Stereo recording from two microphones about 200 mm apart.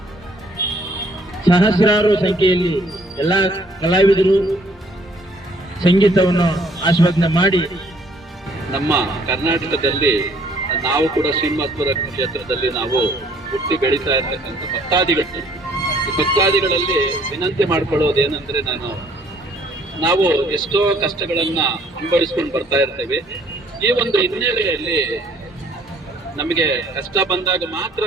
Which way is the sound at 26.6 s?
20° right (ahead or behind).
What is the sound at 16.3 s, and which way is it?
Speech, 15° right (ahead or behind).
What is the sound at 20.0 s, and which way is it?
A man's voice, 20° right (ahead or behind).